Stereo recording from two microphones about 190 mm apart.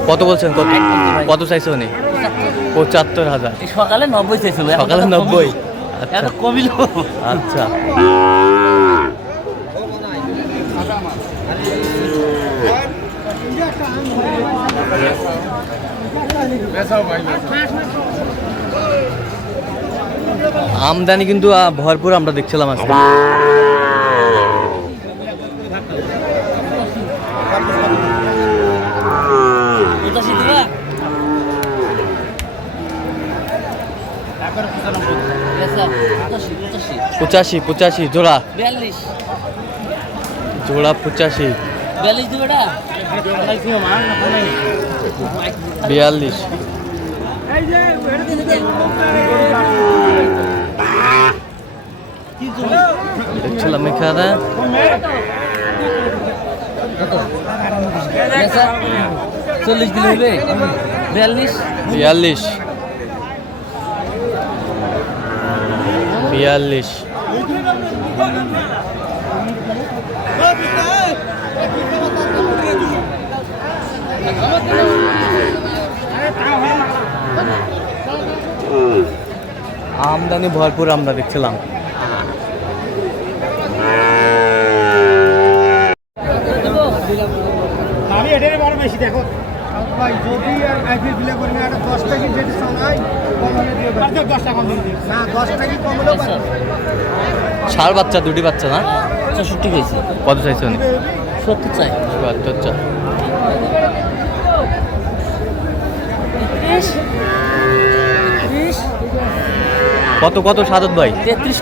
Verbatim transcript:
কত বলছেন? কত কত চাইছে উনি? পঁচাত্তর হাজার। সকালে নব্বই চাইছিল, সকালে নব্বই। আচ্ছা কমিল। আচ্ছা আমদানি কিন্তু ভরপুর আমরা দেখছিলাম আজকে। পঁচাশি পঁচাশি জোড়া, জোড়া পঁচাশি, বিয়াল্লিশ। দেখছিলাম এখানে চল্লিশ দিন হবে, বিয়াল্লিশ বিয়াল্লিশ বিয়াল্লিশ। আমদানি ভরপুর আমরা দেখছিলাম। আমি এটারে বড় বেশি দেখো ভাই, যদি আর আইপিএল বিলে করে না, এটা দশ টাকা যেটা শোনাই কম হলে দিয়ে পারবে, দশ টাকা কম দিই না, দশ টাকা কম হলে পারবে। সার বাচ্চা, দুটি বাচ্চা না, চৌষট্টি কেজি। কত চাইছে উনি? সত্তর চাই, সত্তর চাই। কত কত সাদত ভাই? তেত্রিশ।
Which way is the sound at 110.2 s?
10° left (ahead or behind).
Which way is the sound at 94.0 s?
60° left (ahead or behind).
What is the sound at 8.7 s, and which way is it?
Moo, 10° right (ahead or behind).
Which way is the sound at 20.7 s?
5° right (ahead or behind).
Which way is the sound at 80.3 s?
20° left (ahead or behind).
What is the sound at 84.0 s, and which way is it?
Moo, 45° left (ahead or behind).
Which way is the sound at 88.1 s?
50° left (ahead or behind).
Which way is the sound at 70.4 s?
40° left (ahead or behind).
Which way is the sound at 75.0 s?
20° left (ahead or behind).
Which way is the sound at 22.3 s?
5° left (ahead or behind).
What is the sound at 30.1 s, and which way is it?
Music, 40° right (ahead or behind).